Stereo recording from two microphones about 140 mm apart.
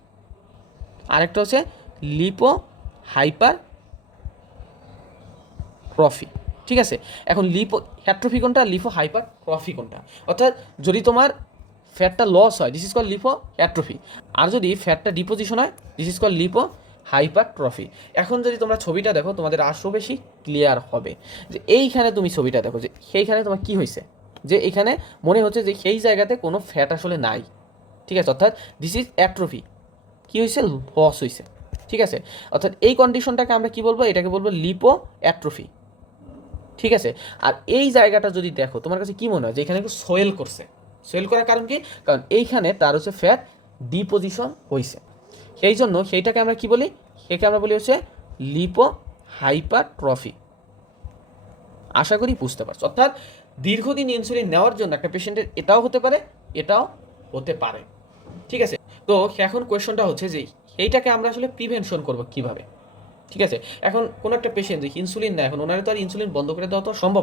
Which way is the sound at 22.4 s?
40° right (ahead or behind).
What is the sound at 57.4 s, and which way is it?
Speech, 45° right (ahead or behind).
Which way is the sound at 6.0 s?
40° right (ahead or behind).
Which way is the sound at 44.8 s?
30° right (ahead or behind).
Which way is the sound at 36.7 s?
40° right (ahead or behind).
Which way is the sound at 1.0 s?
40° right (ahead or behind).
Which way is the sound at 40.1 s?
45° right (ahead or behind).